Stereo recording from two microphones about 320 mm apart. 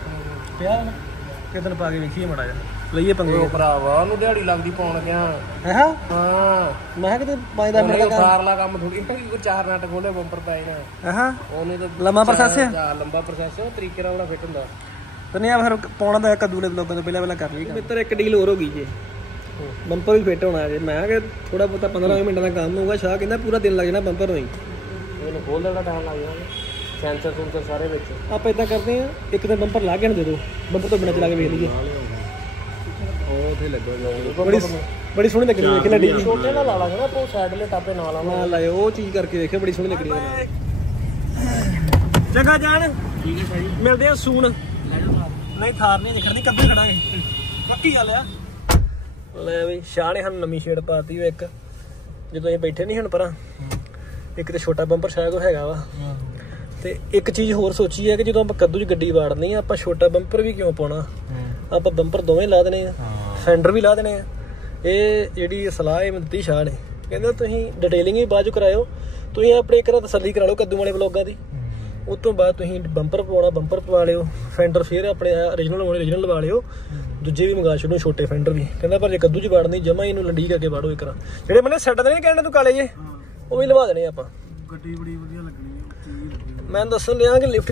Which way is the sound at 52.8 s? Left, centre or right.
Centre.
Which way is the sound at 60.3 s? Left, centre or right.
Centre.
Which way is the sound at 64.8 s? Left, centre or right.
Centre.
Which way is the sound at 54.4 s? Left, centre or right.
Centre.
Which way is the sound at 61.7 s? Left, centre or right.
Centre.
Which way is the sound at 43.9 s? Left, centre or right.
Centre.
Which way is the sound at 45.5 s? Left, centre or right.
Centre.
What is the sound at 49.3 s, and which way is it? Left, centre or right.
Speech, centre.